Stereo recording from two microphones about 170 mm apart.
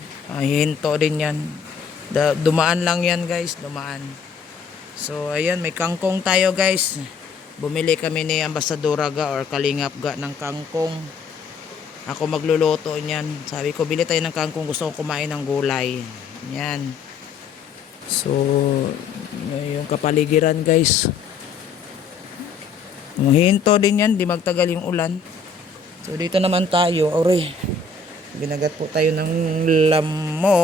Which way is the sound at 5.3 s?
10° right (ahead or behind).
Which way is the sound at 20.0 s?
45° left (ahead or behind).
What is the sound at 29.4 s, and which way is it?
Mantra, 50° right (ahead or behind).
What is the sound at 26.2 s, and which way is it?
Speech, 30° right (ahead or behind).